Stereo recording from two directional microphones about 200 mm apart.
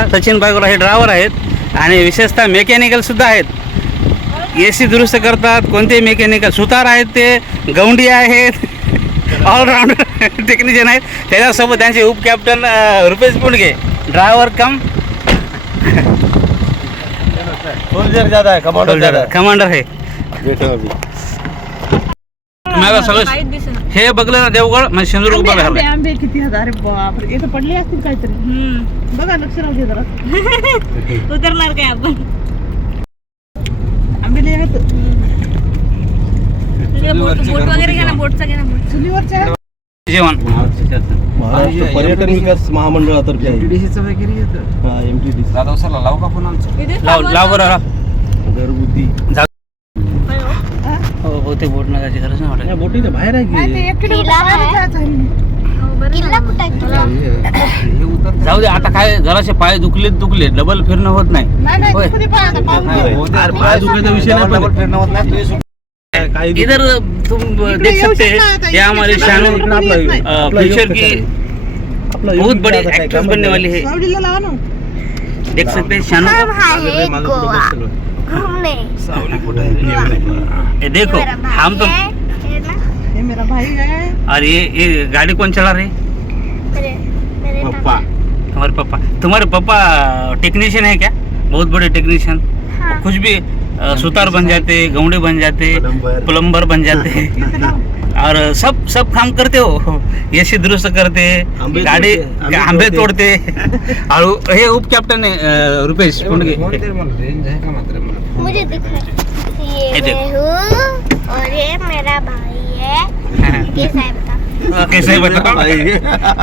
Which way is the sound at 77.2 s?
5° right (ahead or behind).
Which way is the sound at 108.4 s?
35° left (ahead or behind).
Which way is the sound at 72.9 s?
45° right (ahead or behind).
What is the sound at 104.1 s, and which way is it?
Speech, 15° left (ahead or behind).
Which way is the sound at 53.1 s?
45° right (ahead or behind).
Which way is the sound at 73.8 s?
50° left (ahead or behind).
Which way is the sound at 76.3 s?
10° left (ahead or behind).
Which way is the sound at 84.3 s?
Centre (ahead or behind).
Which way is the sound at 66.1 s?
5° right (ahead or behind).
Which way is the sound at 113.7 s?
15° left (ahead or behind).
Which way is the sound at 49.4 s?
10° left (ahead or behind).